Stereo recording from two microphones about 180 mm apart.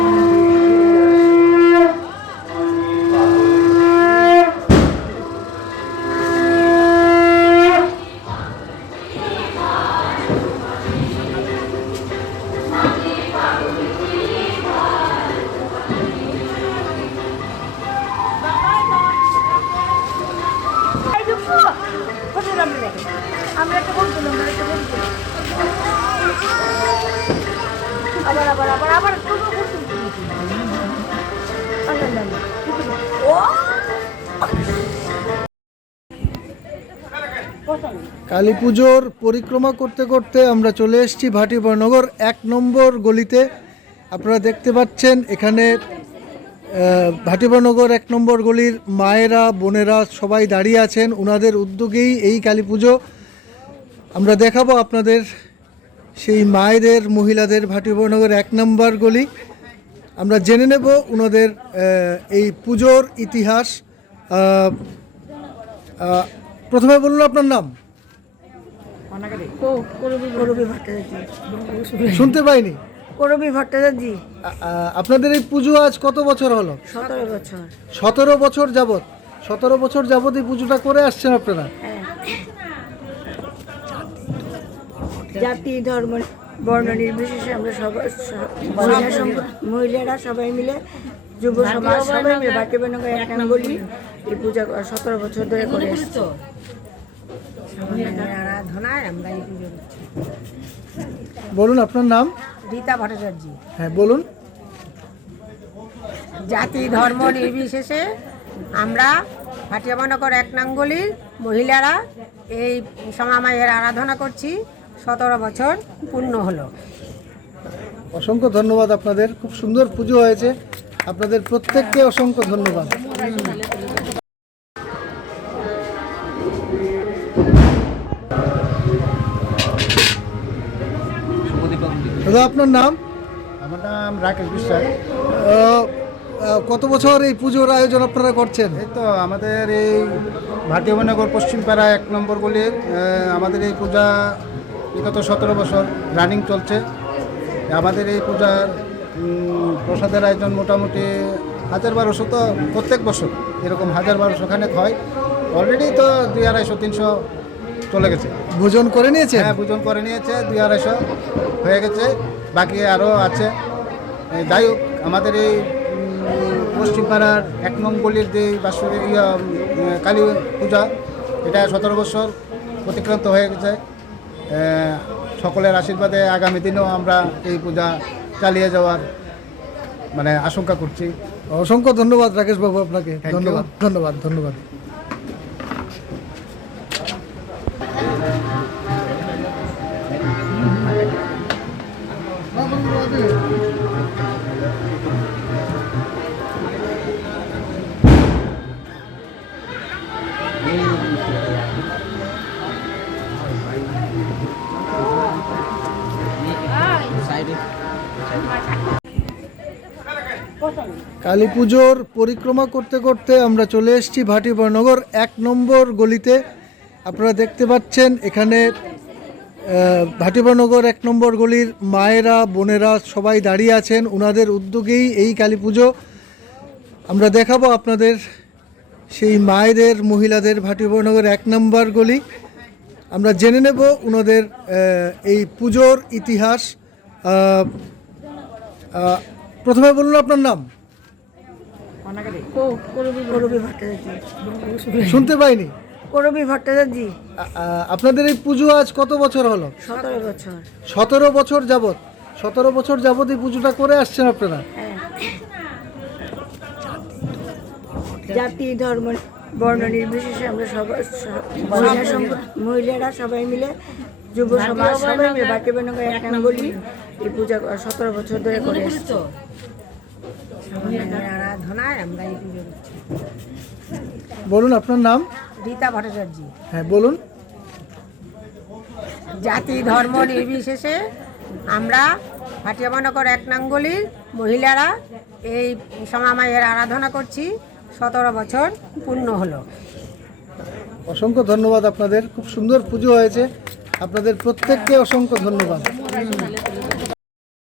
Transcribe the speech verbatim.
আবার আবার আবার আবার কালী পুজোর পরিক্রমা করতে করতে আমরা চলে এসেছি ভাটিবরনগর এক নম্বর গলিতে। আপনারা দেখতে পাচ্ছেন এখানে ভাটিবরনগর এক নম্বর গলির মায়েরা বোনেরা সবাই দাঁড়িয়ে আছেন। ওনাদের উদ্যোগেই এই কালী পুজো। আমরা দেখাবো আপনাদের সেই মায়েদের মহিলাদের ভাটিবরনগর এক নম্বর গলি। আমরা জেনে নেব ওনাদের এই পুজোর ইতিহাস। প্রথমে বলুন আপনার নাম। শুনতে পাইনি। করবি ভট্টাচার্য। আপনাদের এই পুজো আজ কত বছর হলো? সতেরো বছর। সতেরো বছর যাবত সতেরো বছর যাবত এই পুজোটা করে আসছেন আপনারা? জাতি ধর্ম বর্ণ নির্বিশেষে আমরা সবাই মহিলারা সবাই মিলে যুব সমাজ সবাই মিলে ভাটিবরনগর এক নম্বর গলি এই পূজা সতেরো বছর ধরে করে আসছি। আরাধনায় আমরা এই পুজো করছি। বলুন আপনার নাম। রীতা ভট্টাচার্য। হ্যাঁ বলুন। জাতি ধর্ম নির্বিশেষে আমরা ভাটিবরনগর এক নং গলির মহিলারা এই সমামায়ের আরাধনা করছি। সতেরো বছর পূর্ণ হলো। অসংখ্য ধন্যবাদ আপনাদের। খুব সুন্দর পুজো হয়েছে। আপনাদের প্রত্যেককে অসংখ্য ধন্যবাদ। দাদা আপনার নাম? আমার নাম রাকেশ বিশ্বাস। কত বছর এই পুজোর আয়োজন আপনারা করছেন? এই তো আমাদের এই ভাটিবরনগর পশ্চিমপাড়া এক নম্বর গলির আমাদের এই পূজা বিগত সতেরো বছর রানিং চলছে। আমাদের এই পূজার প্রসাদের আয়োজন মোটামুটি হাজার বারোশো তো প্রত্যেক বছর এরকম হাজার বারোশো খানেক হয়। অলরেডি তো দুই আড়াইশো তিনশো চলে গেছে। ভোজন করে নিয়েছে? হ্যাঁ ভোজন করে নিয়েছে, দুই আড়াইশো হয়ে গেছে, বাকি আরও আছে। যাই হোক আমাদের এই পশ্চিমপাড়ার এক নং গলির যে বাৎসরিক কালী পূজা এটা সতেরো বছর অতিক্রান্ত হয়ে গেছে। সকলের আশীর্বাদে আগামী দিনেও আমরা এই পূজা চালিয়ে যাওয়ার মানে আশঙ্কা করছি। অসংখ্য ধন্যবাদ রাকেশ বাবু আপনাকে। ধন্যবাদ ধন্যবাদ ধন্যবাদ। কালী পুজোর পরিক্রমা করতে করতে আমরা চলে এসেছি ভাটিবরনগর এক নম্বর গলিতে। আপনারা দেখতে পাচ্ছেন এখানে ভাটিবরনগর এক নম্বর গলির মায়েরা বোনেরা সবাই দাঁড়িয়ে আছেন। ওনাদের উদ্যোগেই এই কালী পুজো। আমরা দেখাবো আপনাদের সেই মায়েদের মহিলাদের ভাটিবরনগর এক নম্বর গলি। আমরা জেনে নেব ওনাদের এই পুজোর ইতিহাস। প্রথমে বলুন আপনার নাম। শুনতে পাইনি। করবি ভট্টাচার্য। আপনাদের এই পুজো আজ কত বছর হলো? সতেরো বছর। সতেরো বছর যাবত সতেরো বছর যাবত এই পুজোটা করে আসছেন আপনারা? জাতি ধর্ম বর্ণ নির্বিশেষে আমরা সবাই মহিলারা সবাই মিলে যুব সমাজ সবাই মিলে ভাটিবরনগর এক নম্বর গলি এই পূজা সতেরো বছর ধরে করে আসছি। আরাধনায় আমরা এই পুজো করছি। বলুন আপনার নাম। রীতা ভট্টাচার্য। হ্যাঁ বলুন। জাতি ধর্ম নির্বিশেষে আমরা ভাটিবরনগর এক নং গলির মহিলারা এই সমামায়ের আরাধনা করছি। সতেরো বছর পূর্ণ হলো। অসংখ্য ধন্যবাদ আপনাদের। খুব সুন্দর পুজো হয়েছে। আপনাদের প্রত্যেককে অসংখ্য ধন্যবাদ।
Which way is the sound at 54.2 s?
10° left (ahead or behind).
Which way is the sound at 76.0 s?
30° left (ahead or behind).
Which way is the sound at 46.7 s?
15° left (ahead or behind).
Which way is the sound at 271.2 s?
35° left (ahead or behind).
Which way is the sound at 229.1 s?
15° left (ahead or behind).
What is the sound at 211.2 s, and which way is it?
Speech, 15° left (ahead or behind).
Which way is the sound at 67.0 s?
10° left (ahead or behind).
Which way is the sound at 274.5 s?
15° left (ahead or behind).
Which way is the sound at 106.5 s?
5° left (ahead or behind).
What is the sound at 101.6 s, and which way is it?
Speech, 10° left (ahead or behind).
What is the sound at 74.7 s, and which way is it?
A man's voice, 10° left (ahead or behind).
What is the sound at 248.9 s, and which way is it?
A man's voice, 30° left (ahead or behind).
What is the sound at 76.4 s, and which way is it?
A man's voice, 5° left (ahead or behind).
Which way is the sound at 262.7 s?
5° left (ahead or behind).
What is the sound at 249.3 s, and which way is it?
A man's voice, 5° left (ahead or behind).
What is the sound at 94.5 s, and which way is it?
Speech, centre (ahead or behind).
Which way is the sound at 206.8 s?
35° left (ahead or behind).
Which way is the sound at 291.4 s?
10° left (ahead or behind).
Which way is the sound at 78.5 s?
10° left (ahead or behind).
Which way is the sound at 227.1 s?
10° left (ahead or behind).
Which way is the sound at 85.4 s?
10° left (ahead or behind).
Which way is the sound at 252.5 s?
15° left (ahead or behind).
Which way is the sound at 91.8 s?
10° left (ahead or behind).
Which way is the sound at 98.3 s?
35° left (ahead or behind).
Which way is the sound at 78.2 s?
30° left (ahead or behind).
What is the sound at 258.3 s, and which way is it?
A man's voice, 10° left (ahead or behind).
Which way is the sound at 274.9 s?
10° left (ahead or behind).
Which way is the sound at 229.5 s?
15° left (ahead or behind).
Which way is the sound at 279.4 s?
5° left (ahead or behind).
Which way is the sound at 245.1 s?
15° left (ahead or behind).